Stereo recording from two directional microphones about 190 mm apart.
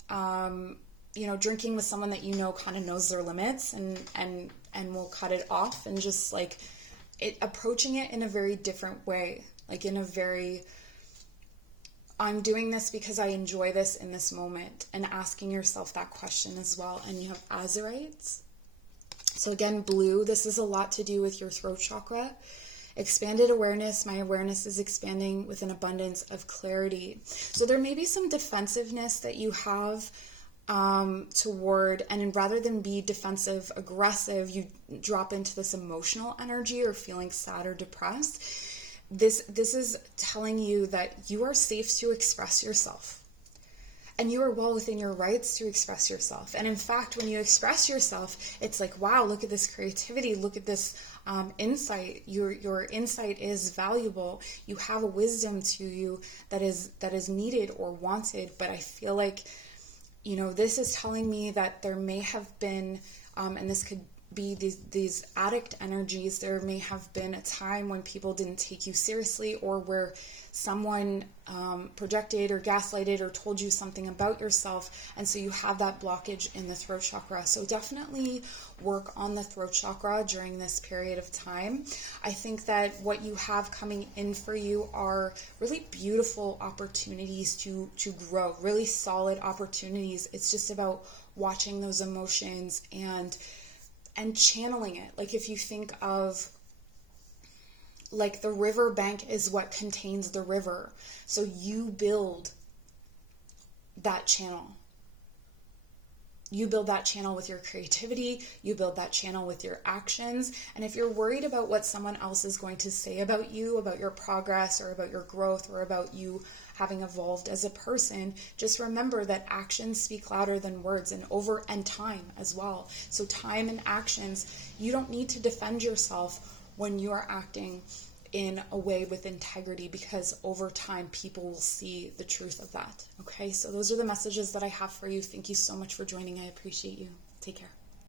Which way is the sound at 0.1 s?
35° right (ahead or behind).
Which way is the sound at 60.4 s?
40° right (ahead or behind).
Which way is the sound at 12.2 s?
40° right (ahead or behind).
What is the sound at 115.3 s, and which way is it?
A woman's voice, 40° right (ahead or behind).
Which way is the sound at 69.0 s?
40° right (ahead or behind).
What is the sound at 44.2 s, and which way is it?
Speech, 45° right (ahead or behind).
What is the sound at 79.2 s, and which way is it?
Speech, 35° right (ahead or behind).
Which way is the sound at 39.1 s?
45° right (ahead or behind).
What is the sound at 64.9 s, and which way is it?
A woman's voice, 40° right (ahead or behind).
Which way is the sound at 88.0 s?
40° right (ahead or behind).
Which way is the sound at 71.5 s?
40° right (ahead or behind).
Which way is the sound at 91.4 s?
40° right (ahead or behind).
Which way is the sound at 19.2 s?
40° right (ahead or behind).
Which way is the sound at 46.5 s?
40° right (ahead or behind).